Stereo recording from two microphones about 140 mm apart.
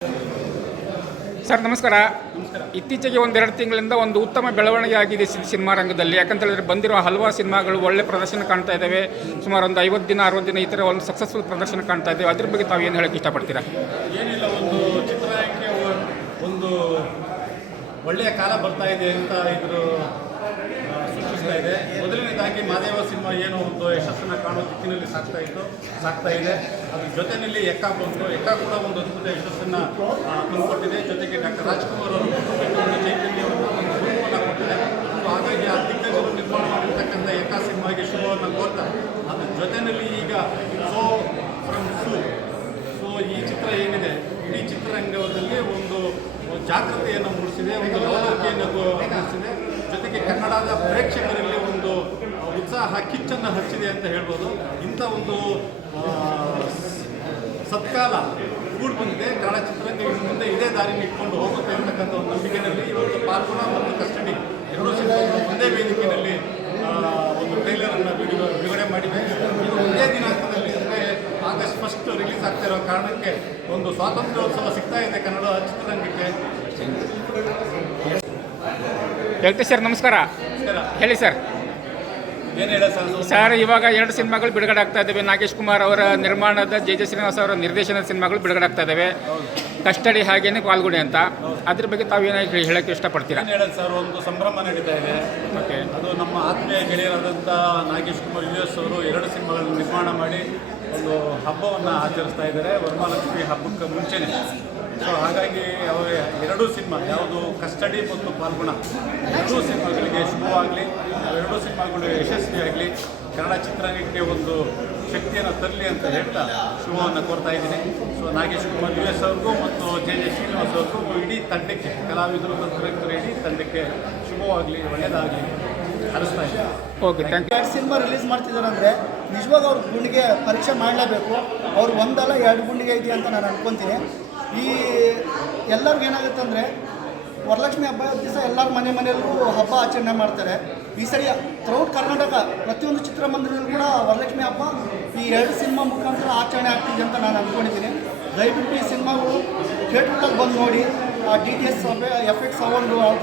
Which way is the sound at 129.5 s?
55° right (ahead or behind).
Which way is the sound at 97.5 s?
40° right (ahead or behind).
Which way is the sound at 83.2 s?
Centre (ahead or behind).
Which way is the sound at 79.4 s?
5° right (ahead or behind).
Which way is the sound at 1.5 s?
Centre (ahead or behind).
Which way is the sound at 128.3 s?
15° right (ahead or behind).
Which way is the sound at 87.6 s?
Centre (ahead or behind).